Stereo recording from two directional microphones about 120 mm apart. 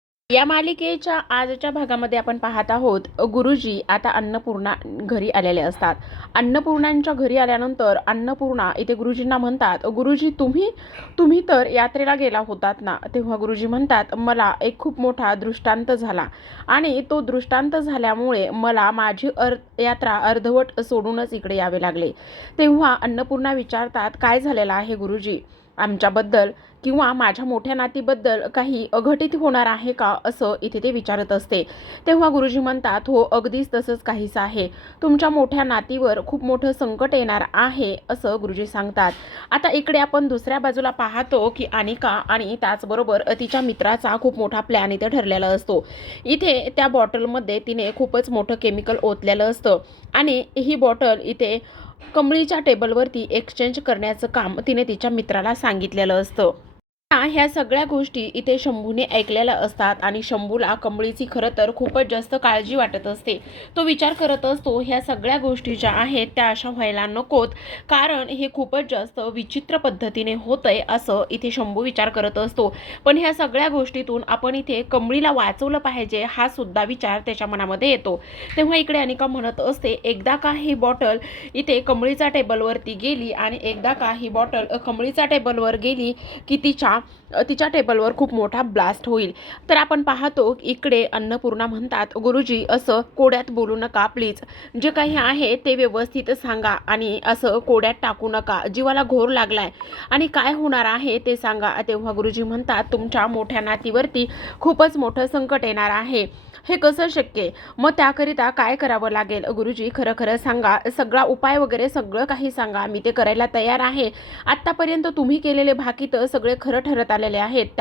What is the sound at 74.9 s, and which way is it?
A woman's voice, 55° left (ahead or behind).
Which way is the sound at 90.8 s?
45° left (ahead or behind).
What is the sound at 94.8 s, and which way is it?
A woman's voice, 40° left (ahead or behind).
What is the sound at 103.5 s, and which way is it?
A woman's voice, 55° left (ahead or behind).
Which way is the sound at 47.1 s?
40° left (ahead or behind).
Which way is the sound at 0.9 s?
30° left (ahead or behind).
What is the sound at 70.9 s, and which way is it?
A woman's voice, 65° left (ahead or behind).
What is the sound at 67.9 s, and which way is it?
A woman's voice, 70° left (ahead or behind).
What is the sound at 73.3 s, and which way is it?
A woman's voice, 70° left (ahead or behind).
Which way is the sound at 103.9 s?
40° left (ahead or behind).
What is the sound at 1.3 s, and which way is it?
A woman's voice, 50° left (ahead or behind).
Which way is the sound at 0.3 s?
45° left (ahead or behind).